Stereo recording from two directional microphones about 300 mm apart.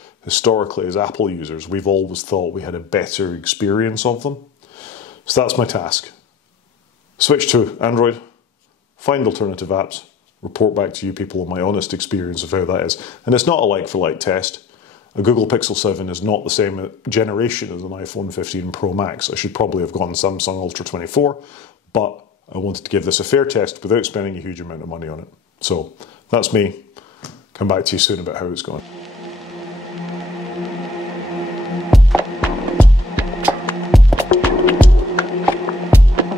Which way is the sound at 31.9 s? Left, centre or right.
Centre.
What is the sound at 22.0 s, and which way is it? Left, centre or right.
Speech, left.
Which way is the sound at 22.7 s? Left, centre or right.
Centre.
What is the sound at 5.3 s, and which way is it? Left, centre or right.
Speech, centre.